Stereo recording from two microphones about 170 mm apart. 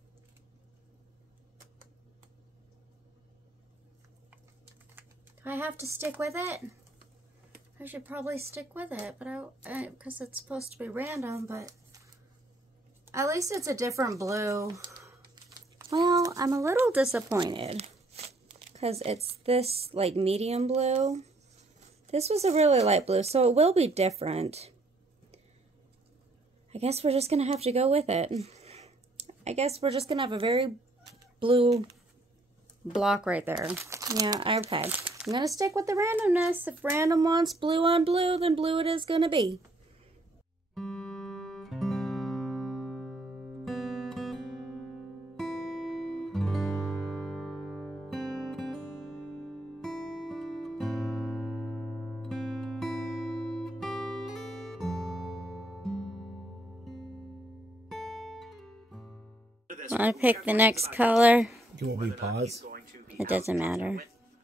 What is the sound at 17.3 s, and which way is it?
Speech, 25° right (ahead or behind).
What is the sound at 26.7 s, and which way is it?
Speech, 35° right (ahead or behind).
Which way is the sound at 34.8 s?
10° right (ahead or behind).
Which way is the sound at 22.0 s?
40° right (ahead or behind).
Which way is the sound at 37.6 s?
35° right (ahead or behind).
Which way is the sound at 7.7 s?
10° right (ahead or behind).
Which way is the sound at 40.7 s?
Centre (ahead or behind).